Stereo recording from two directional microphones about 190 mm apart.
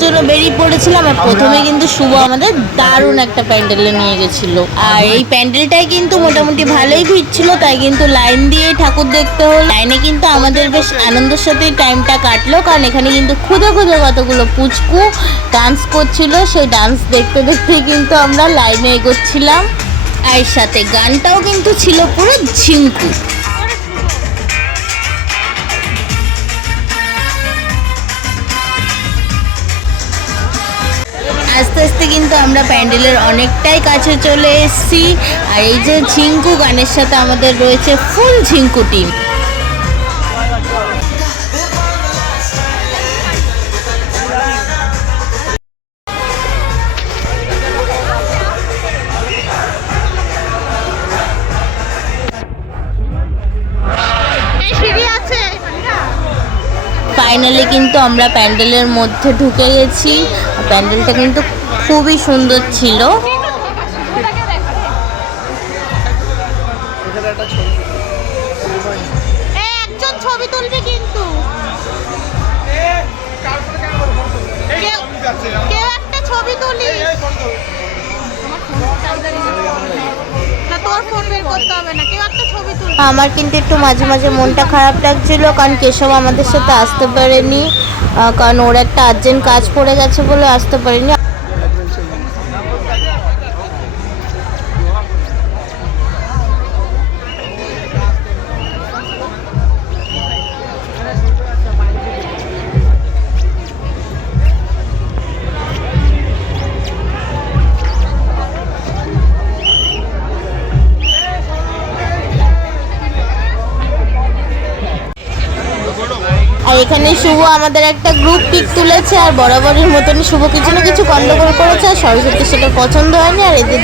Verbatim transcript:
জন্য বেরিয়ে পড়েছিলাম। আর প্রথমে কিন্তু শুভ আমাদের দারুণ একটা প্যান্ডেলে নিয়ে গেছিল। আর এই প্যান্ডেলটাই কিন্তু মোটামুটি ভালোই ভিড় ছিল, তাই কিন্তু লাইন দিয়ে ঠাকুর দেখতে হলো। লাইনে কিন্তু আমাদের বেশ আনন্দের সাথে টাইমটা কাটলো, কারণ এখানে কিন্তু খুদে খুদে কতগুলো পুচকু ডান্স করছিল। সেই ডান্স দেখতে দেখতে কিন্তু আমরা লাইনে এগোচ্ছিলাম। আর সাথে গানটাও কিন্তু ছিল পুরো ঝিঙ্কু। আস্তে আস্তে কিন্তু আমরা প্যান্ডেলের অনেকটাই কাছে চলে এসেছি। আর এই যে ঝিঙ্কু গানের সাথে আমাদের রয়েছে ফুল ঝিঙ্কু টিম। ফাইনালি কিন্তু আমরা প্যান্ডেলের মধ্যে ঢুকে গেছি। প্যান্ডেলটা কিন্তু খুবই সুন্দর ছিল। একজন ছবি তুলবে কিন্তু কেউ একটা ছবি তুলি। আমার কিন্তু একটু মাঝে মাঝে মনটা খারাপ লাগছিল, কারণ কেশব আমাদের সাথে আসতে পারেনি, কারণ ওর একটা আর্জেন্ট কাজ পড়ে গেছে বলে আসতে পারেনি। আর এখানে শুভ আমাদের একটা গ্রুপ পিক তুলেছে, আর বরাবরের মতনই শুভ কিছু না কিছু গন্ডগোল করেছে, আর সরস্বতী সেটা পছন্দ হয়নি। আর এদের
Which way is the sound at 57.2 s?
30° right (ahead or behind).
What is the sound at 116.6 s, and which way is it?
Speech, 30° right (ahead or behind).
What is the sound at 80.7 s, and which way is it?
Speech, 5° left (ahead or behind).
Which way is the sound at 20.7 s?
45° right (ahead or behind).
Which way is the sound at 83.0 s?
15° right (ahead or behind).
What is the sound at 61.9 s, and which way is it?
Speech, 15° right (ahead or behind).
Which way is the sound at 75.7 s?
5° left (ahead or behind).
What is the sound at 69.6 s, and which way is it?
Music, 5° left (ahead or behind).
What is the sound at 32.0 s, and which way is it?
A woman's voice, 50° right (ahead or behind).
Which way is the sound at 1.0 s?
35° right (ahead or behind).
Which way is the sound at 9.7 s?
40° right (ahead or behind).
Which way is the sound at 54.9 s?
10° left (ahead or behind).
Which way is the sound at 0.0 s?
35° right (ahead or behind).